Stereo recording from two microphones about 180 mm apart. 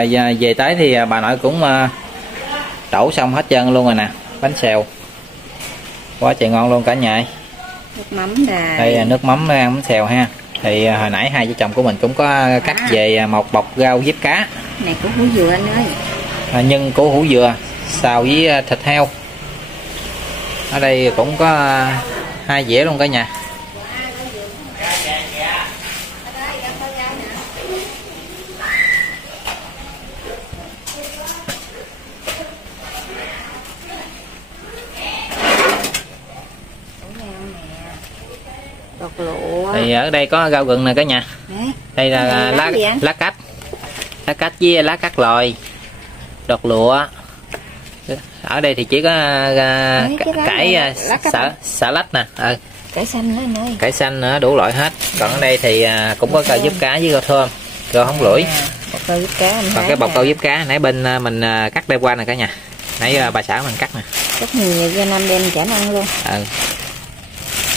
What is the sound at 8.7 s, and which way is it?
Speech, 5° right (ahead or behind).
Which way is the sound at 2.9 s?
5° right (ahead or behind).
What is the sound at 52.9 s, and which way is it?
Speech, 35° right (ahead or behind).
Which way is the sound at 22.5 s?
Centre (ahead or behind).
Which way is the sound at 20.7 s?
Centre (ahead or behind).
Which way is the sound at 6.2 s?
5° right (ahead or behind).